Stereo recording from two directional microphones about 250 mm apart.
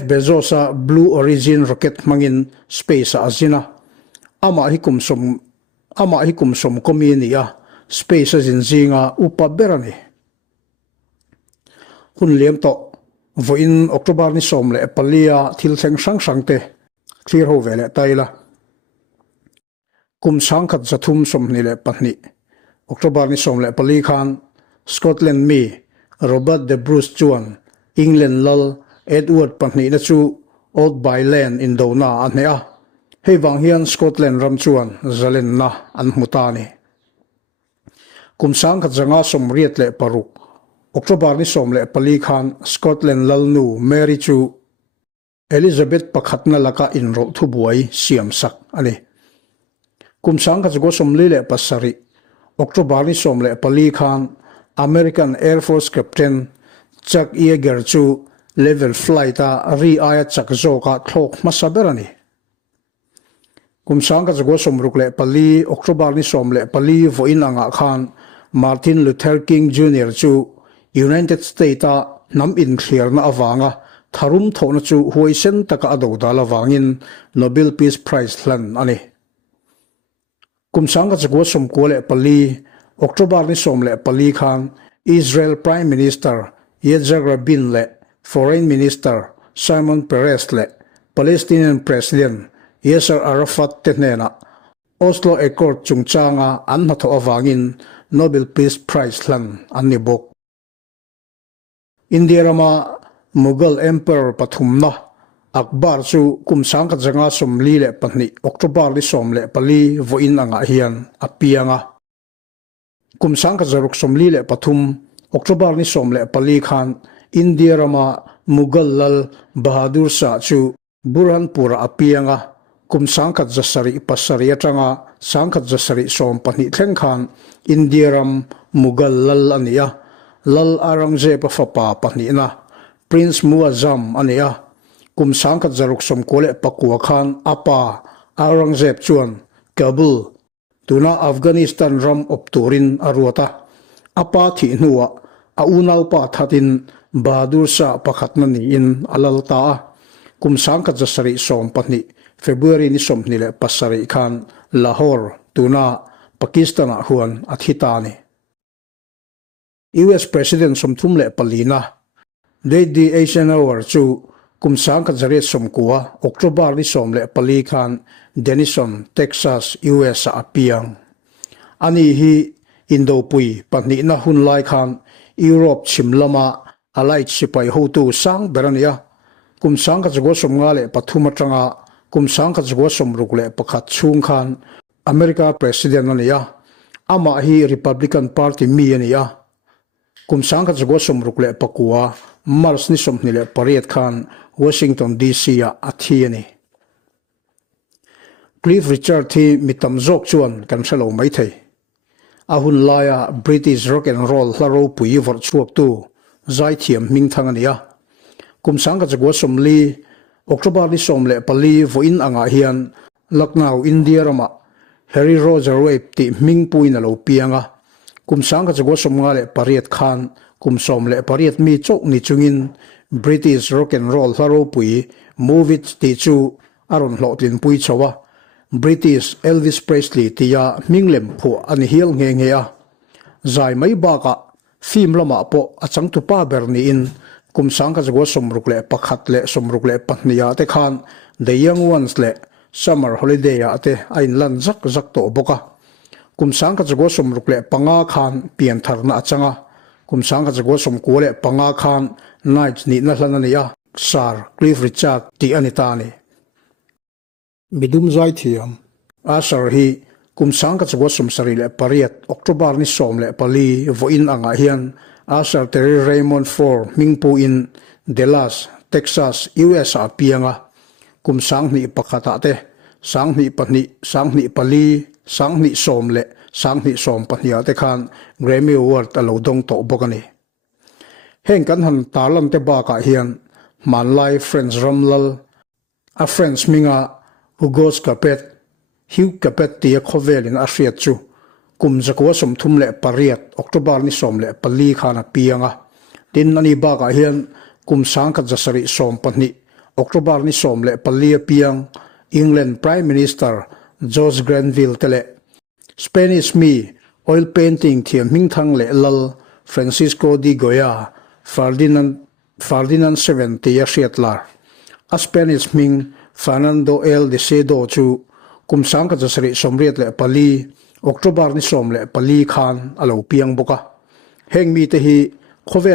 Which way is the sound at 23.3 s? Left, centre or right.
Left.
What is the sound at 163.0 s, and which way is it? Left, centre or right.
Speech, left.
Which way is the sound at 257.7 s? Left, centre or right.
Left.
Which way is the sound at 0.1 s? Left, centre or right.
Left.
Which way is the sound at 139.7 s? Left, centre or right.
Left.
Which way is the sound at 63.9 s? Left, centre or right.
Left.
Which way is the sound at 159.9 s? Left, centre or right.
Left.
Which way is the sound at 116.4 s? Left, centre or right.
Left.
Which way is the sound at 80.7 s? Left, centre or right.
Left.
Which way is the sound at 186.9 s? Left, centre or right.
Left.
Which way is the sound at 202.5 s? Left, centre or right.
Left.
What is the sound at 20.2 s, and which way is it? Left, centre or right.
Speech, left.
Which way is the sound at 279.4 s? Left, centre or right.
Left.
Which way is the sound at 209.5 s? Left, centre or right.
Left.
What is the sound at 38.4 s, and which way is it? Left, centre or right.
Speech, left.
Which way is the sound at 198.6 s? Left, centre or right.
Left.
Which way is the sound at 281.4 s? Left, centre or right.
Left.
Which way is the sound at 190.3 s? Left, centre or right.
Left.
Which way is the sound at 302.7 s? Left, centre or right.
Left.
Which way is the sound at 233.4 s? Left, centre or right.
Left.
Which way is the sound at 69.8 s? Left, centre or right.
Left.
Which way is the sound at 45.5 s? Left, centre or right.
Left.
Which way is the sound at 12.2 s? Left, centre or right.
Left.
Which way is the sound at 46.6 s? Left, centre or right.
Left.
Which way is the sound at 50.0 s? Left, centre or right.
Left.